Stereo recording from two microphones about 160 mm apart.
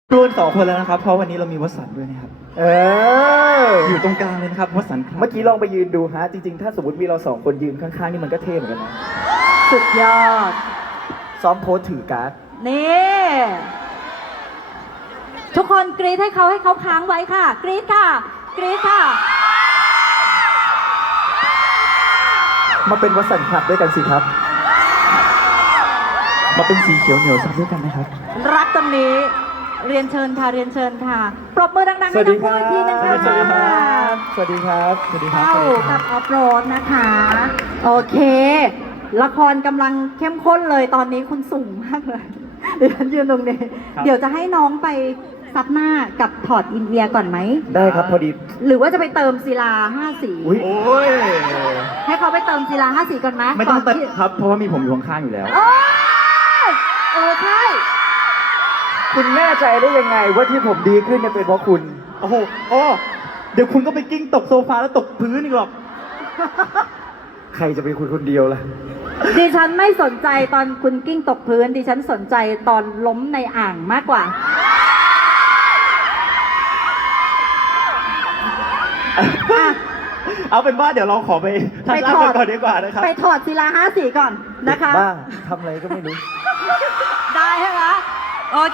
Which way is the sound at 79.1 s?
15° right (ahead or behind).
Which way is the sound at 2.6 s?
10° right (ahead or behind).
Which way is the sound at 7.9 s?
10° right (ahead or behind).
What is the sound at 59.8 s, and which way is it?
Speech, 20° right (ahead or behind).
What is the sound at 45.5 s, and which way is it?
A man's voice, 35° right (ahead or behind).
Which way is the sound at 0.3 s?
20° right (ahead or behind).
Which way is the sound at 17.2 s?
40° right (ahead or behind).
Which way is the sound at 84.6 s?
10° right (ahead or behind).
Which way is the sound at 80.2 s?
15° right (ahead or behind).